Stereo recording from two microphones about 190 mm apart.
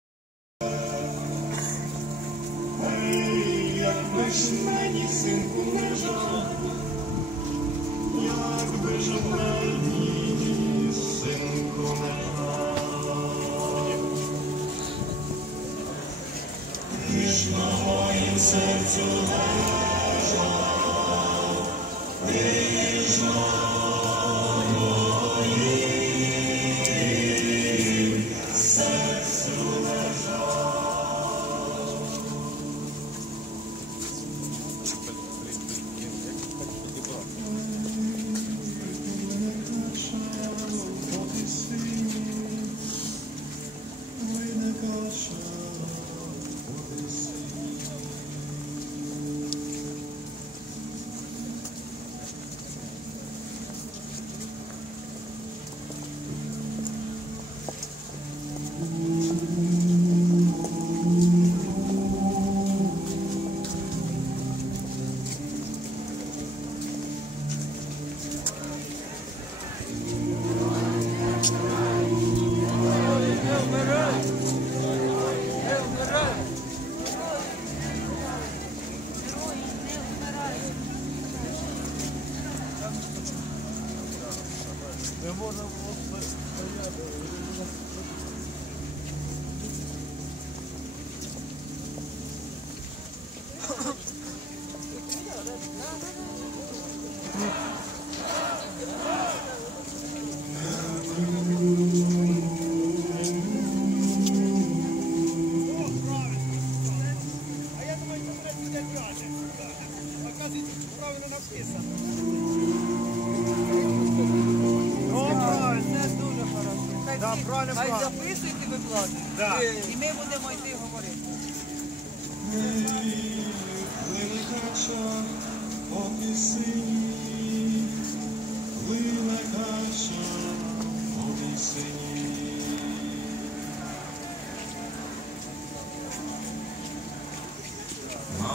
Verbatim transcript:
Якби ж мені, синку, не жаль, якби ж мені, синку, не жаль. Ти ж на моїм серцю лежав, ти ж на моїм серцю лежав. Не можна просто стояти. А я думаю, що треба буде грати. Оказується, правильно написано. Да, правильно, хай записуйте, викладайте, да. І ми будемо йти говорити.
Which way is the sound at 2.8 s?
45° right (ahead or behind).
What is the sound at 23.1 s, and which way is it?
Music, 40° right (ahead or behind).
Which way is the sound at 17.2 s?
40° right (ahead or behind).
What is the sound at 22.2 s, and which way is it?
Choir, 40° right (ahead or behind).